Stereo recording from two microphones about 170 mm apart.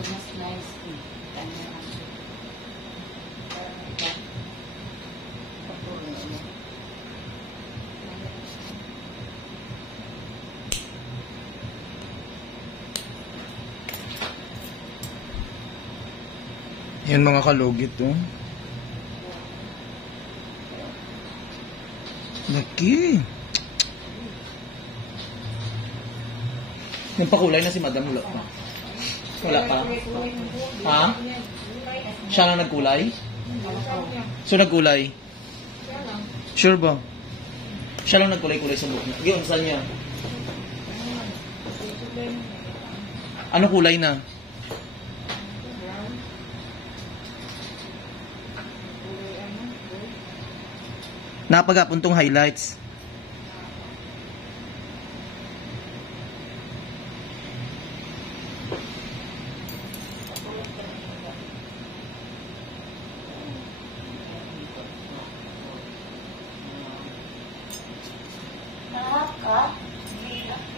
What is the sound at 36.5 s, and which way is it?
A man's voice, 75° left (ahead or behind).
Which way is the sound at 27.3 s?
60° left (ahead or behind).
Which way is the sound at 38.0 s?
55° left (ahead or behind).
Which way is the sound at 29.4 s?
65° left (ahead or behind).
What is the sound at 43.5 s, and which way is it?
A man's voice, 60° left (ahead or behind).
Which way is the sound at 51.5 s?
90° left.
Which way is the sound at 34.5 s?
55° left (ahead or behind).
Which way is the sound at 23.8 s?
90° left.